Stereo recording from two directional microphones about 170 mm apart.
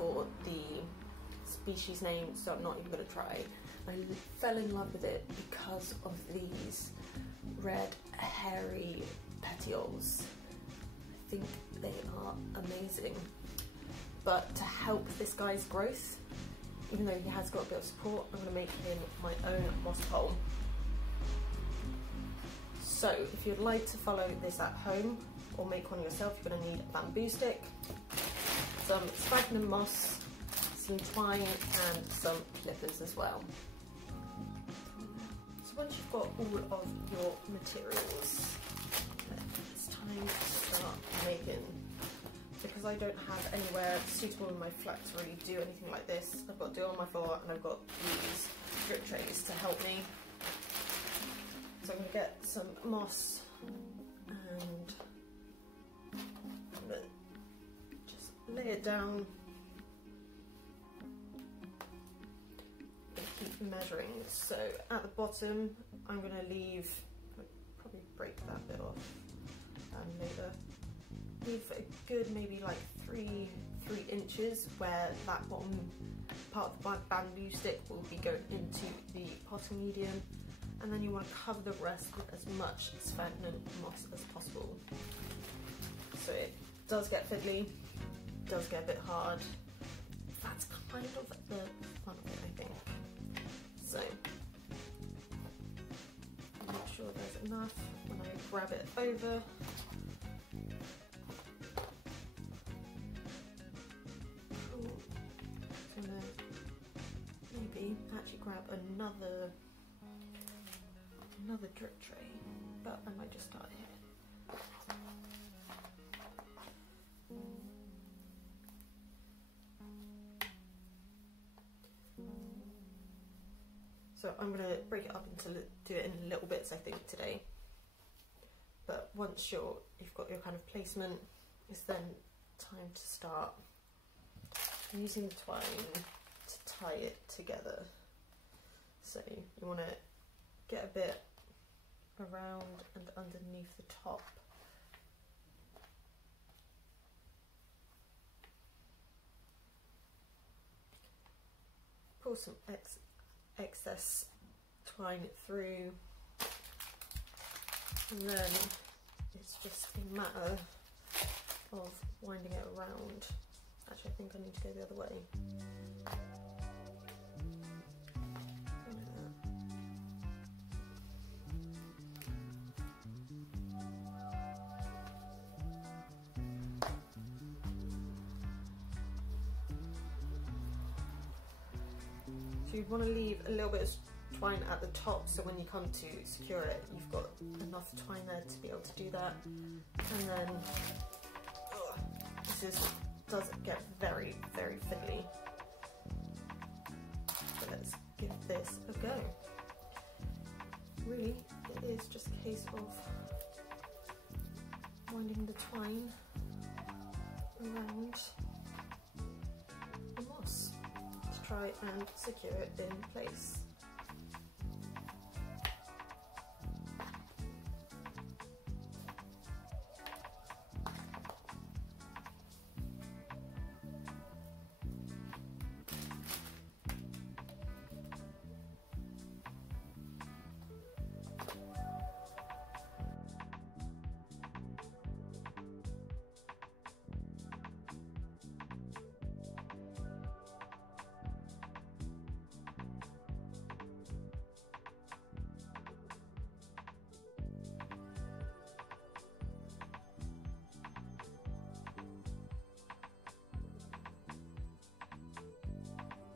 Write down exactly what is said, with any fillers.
for the species name, so I'm not even going to try. I fell in love with it because of these red hairy petioles. I think they are amazing. But to help this guy's growth, even though he has got a bit of support, I'm going to make him my own moss pole. So if you'd like to follow this at home or make one yourself, you're going to need a bamboo stick, some sphagnum moss, some twine and some clippers as well. So once you've got all of your materials, it's time to start making. Because I don't have anywhere suitable in my flat to really do anything like this, I've got to do it on my floor, and I've got these drip trays to help me. So I'm going to get some moss and I'm going to just lay it down and keep measuring. So at the bottom I'm going to leave, I'll probably break that bit off um, later. Leave a good maybe like three three inches where that bottom part of the bamboo stick will be going into the potting medium, and then you want to cover the rest with as much sphagnum moss as possible. So it does get fiddly, does get a bit hard. That's kind of the fun of it, I think. So make sure there's enough when I grab it over. Maybe actually grab another another drip tray, but I might just start here. So I'm going to break it up into do it in little bits, I think, today. But once you're you've got your kind of placement, it's then time to start using the twine to tie it together. So you want to get a bit around and underneath the top. Pull some ex excess twine through, and then it's just a matter of winding it around. Actually, I think I need to go the other way. So you'd want to leave a little bit of twine at the top, so when you come to secure it, you've got enough twine there to be able to do that. And then ugh, this is does get very, very fiddly. So let's give this a go. Really, it is just a case of winding the twine around the moss to try and secure it in place.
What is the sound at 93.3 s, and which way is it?
Music, centre (ahead or behind).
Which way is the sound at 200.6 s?
Centre (ahead or behind).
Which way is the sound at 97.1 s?
Centre (ahead or behind).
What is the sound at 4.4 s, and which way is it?
A woman's voice, 20° left (ahead or behind).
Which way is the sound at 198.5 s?
Centre (ahead or behind).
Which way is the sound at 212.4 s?
20° left (ahead or behind).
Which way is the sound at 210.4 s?
15° left (ahead or behind).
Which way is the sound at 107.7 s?
15° left (ahead or behind).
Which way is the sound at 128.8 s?
20° left (ahead or behind).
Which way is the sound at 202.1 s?
15° left (ahead or behind).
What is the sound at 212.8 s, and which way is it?
Speech, centre (ahead or behind).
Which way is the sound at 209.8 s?
Centre (ahead or behind).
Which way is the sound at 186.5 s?
15° left (ahead or behind).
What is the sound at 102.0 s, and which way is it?
Music, centre (ahead or behind).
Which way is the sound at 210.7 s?
Centre (ahead or behind).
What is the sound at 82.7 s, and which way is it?
Speech, 15° left (ahead or behind).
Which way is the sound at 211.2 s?
15° left (ahead or behind).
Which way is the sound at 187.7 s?
15° left (ahead or behind).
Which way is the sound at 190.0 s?
15° right (ahead or behind).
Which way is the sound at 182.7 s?
20° left (ahead or behind).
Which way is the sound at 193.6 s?
15° left (ahead or behind).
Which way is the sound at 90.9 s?
Centre (ahead or behind).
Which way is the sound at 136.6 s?
20° left (ahead or behind).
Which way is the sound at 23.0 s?
20° left (ahead or behind).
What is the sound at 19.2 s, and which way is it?
A woman's voice, 20° left (ahead or behind).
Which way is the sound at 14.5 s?
15° left (ahead or behind).